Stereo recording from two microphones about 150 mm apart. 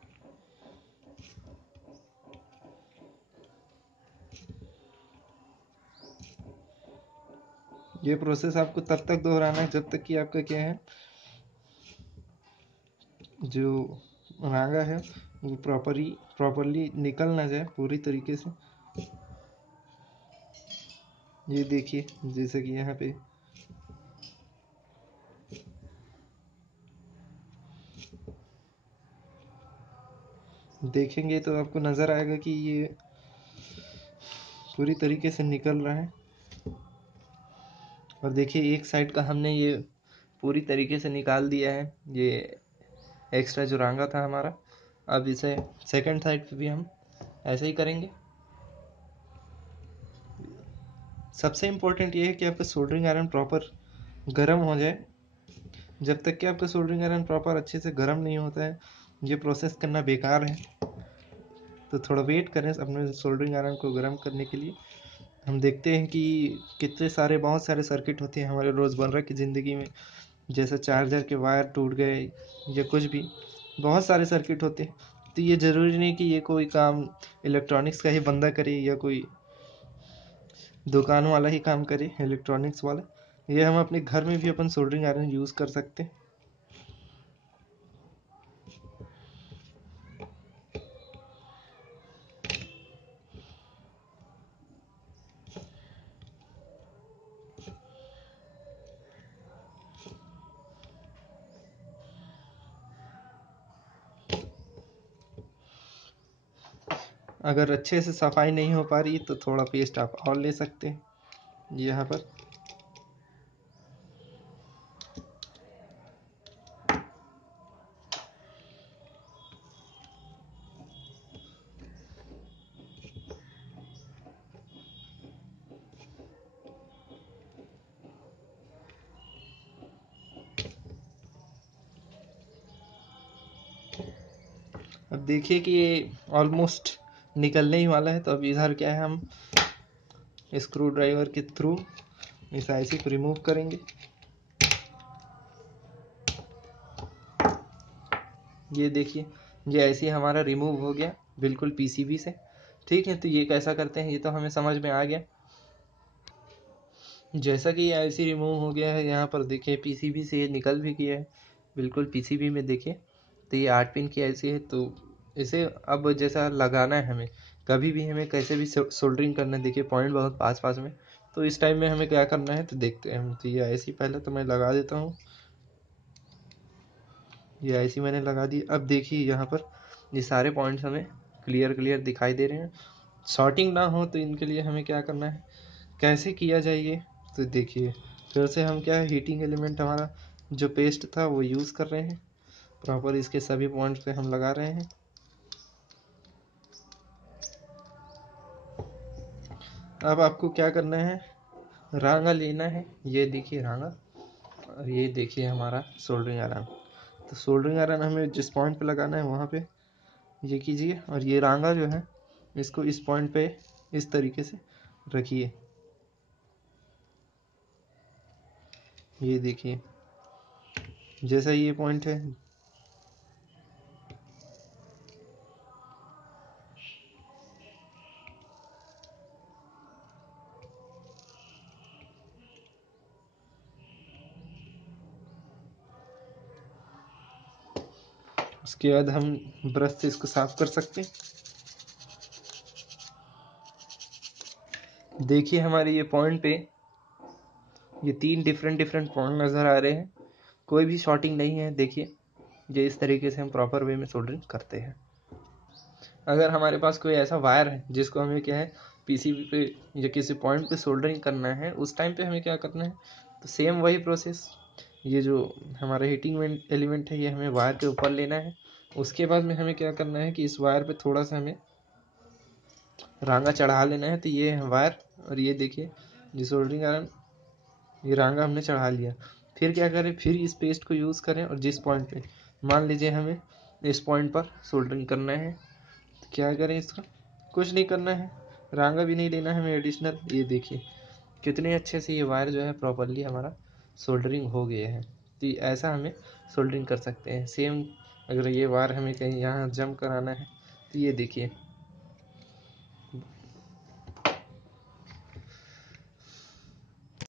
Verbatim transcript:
ये प्रोसेस आपको तब तक दोहराना है जब तक कि आपका क्या है, जो रांगा है वो प्रॉपरली प्रॉपरली निकल ना जाए पूरी तरीके से। ये देखिए जैसे कि यहाँ पे देखेंगे तो आपको नज़र आएगा कि ये पूरी तरीके से निकल रहा है। और देखिए एक साइड का हमने ये पूरी तरीके से निकाल दिया है, ये एक्स्ट्रा जो रांगा था हमारा। अब इसे सेकंड साइड पे भी हम ऐसे ही करेंगे। सबसे इम्पोर्टेंट ये है कि आपका सोल्डरिंग आयरन प्रॉपर गर्म हो जाए। जब तक कि आपका सोल्डरिंग आयरन प्रॉपर अच्छे से गर्म नहीं होता है ये प्रोसेस करना बेकार है। तो थोड़ा वेट करें अपने सोल्डरिंग आयरन को गर्म करने के लिए। हम देखते हैं कि कितने सारे बहुत सारे सर्किट होते हैं हमारे रोज़मर्रा की ज़िंदगी में, जैसे चार्जर के वायर टूट गए या कुछ भी, बहुत सारे सर्किट होते हैं। तो ये ज़रूरी नहीं कि ये कोई काम इलेक्ट्रॉनिक्स का ही बंदा करे या कोई दुकान वाला ही काम करे इलेक्ट्रॉनिक्स वाला। ये हम अपने घर में भी अपन सोल्डरिंग आयरन यूज़ कर सकते हैं। अगर अच्छे से सफाई नहीं हो पा रही तो थोड़ा पेस्ट आप और ले सकते हैं यहाँ पर। अब देखिए कि ये ऑलमोस्ट निकलने ही वाला है। तो अब इधर क्या है, हम स्क्रू ड्राइवर के थ्रू इस आईसी को रिमूव करेंगे। ये देखिए ये आईसी हमारा रिमूव हो गया बिल्कुल पीसीबी से। ठीक है, तो ये कैसा करते हैं ये तो हमें समझ में आ गया। जैसा कि आईसी रिमूव हो गया है, यहाँ पर देखिए पीसीबी से निकल भी गया है, बिल्कुल पीसीबी में देखिए। तो ये आठ पिन की आईसी है। तो इसे अब जैसा लगाना है हमें, कभी भी हमें कैसे भी सोल्डरिंग करना है, देखिए पॉइंट बहुत पास पास में, तो इस टाइम में हमें क्या करना है तो देखते हैं हम। तो ये आईसी पहले तो मैं लगा देता हूँ, ये आईसी मैंने लगा दी। अब देखिए यहाँ पर ये सारे पॉइंट्स हमें क्लियर क्लियर दिखाई दे रहे हैं। शॉर्टिंग ना हो तो इनके लिए हमें क्या करना है, कैसे किया जाए ये, तो देखिए फिर से हम क्या है, हीटिंग एलिमेंट हमारा जो पेस्ट था वो यूज़ कर रहे हैं, प्रॉपर इसके सभी पॉइंट्स पे हम लगा रहे हैं। अब आपको क्या करना है, रांगा लेना है, ये देखिए रांगा, और ये देखिए हमारा सोल्डरिंग आयरन। तो सोल्डरिंग आयरन हमें जिस पॉइंट पे लगाना है वहाँ पे ये कीजिए, और ये रांगा जो है इसको इस पॉइंट पे इस तरीके से रखिए। ये देखिए जैसा ये पॉइंट है, उसके बाद हम ब्रश से इसको साफ कर सकते हैं। देखिए हमारे ये पॉइंट पे ये तीन डिफरेंट डिफरेंट पॉइंट नज़र आ रहे हैं, कोई भी शॉर्टिंग नहीं है। देखिए ये इस तरीके से हम प्रॉपर वे में सोल्डरिंग करते हैं। अगर हमारे पास कोई ऐसा वायर है जिसको हमें क्या है पीसीबी पे या किसी पॉइंट पे सोल्डरिंग करना है, उस टाइम पे हमें क्या करना है, तो सेम वही प्रोसेस, ये जो हमारा हीटिंग एलिमेंट है ये हमें वायर के ऊपर लेना है। उसके बाद में हमें क्या करना है कि इस वायर पे थोड़ा सा हमें रांगा चढ़ा लेना है। तो ये है वायर, और ये देखिए जो सोल्डरिंग आयरन, ये रांगा हमने चढ़ा लिया। फिर क्या करें, फिर इस पेस्ट को यूज़ करें, और जिस पॉइंट पे मान लीजिए हमें इस पॉइंट पर सोल्डरिंग करना है, तो क्या करें, इसका कुछ नहीं करना है, रांगा भी नहीं लेना है हमें एडिशनल। ये देखिए कितने अच्छे से ये वायर जो है प्रॉपरली हमारा सोल्डरिंग हो गया है। तो ऐसा हमें सोल्डरिंग कर सकते हैं। सेम अगर ये वायर हमें कहीं यहाँ जंप कराना है तो ये देखिए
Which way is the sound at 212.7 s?
35° right (ahead or behind).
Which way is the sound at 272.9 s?
25° right (ahead or behind).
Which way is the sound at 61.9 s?
45° right (ahead or behind).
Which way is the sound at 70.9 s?
40° right (ahead or behind).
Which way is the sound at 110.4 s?
35° right (ahead or behind).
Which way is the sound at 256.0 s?
25° right (ahead or behind).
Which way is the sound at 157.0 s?
30° right (ahead or behind).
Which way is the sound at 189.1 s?
35° right (ahead or behind).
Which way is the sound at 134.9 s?
45° right (ahead or behind).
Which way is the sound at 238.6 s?
40° right (ahead or behind).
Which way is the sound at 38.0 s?
40° right (ahead or behind).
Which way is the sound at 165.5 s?
25° right (ahead or behind).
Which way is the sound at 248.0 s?
15° right (ahead or behind).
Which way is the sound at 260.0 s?
30° right (ahead or behind).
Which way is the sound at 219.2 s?
40° right (ahead or behind).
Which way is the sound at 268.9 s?
35° right (ahead or behind).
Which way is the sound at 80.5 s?
45° right (ahead or behind).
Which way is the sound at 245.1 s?
30° right (ahead or behind).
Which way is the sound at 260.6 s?
20° right (ahead or behind).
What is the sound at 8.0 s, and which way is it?
Speech, 40° right (ahead or behind).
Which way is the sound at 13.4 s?
40° right (ahead or behind).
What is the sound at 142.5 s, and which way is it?
Speech, 35° right (ahead or behind).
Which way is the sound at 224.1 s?
20° right (ahead or behind).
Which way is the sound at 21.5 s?
45° right (ahead or behind).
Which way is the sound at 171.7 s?
35° right (ahead or behind).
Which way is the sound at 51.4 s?
45° right (ahead or behind).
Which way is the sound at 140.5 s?
45° right (ahead or behind).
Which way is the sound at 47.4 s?
35° right (ahead or behind).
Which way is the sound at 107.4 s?
40° right (ahead or behind).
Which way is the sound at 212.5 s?
35° right (ahead or behind).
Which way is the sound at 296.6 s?
20° right (ahead or behind).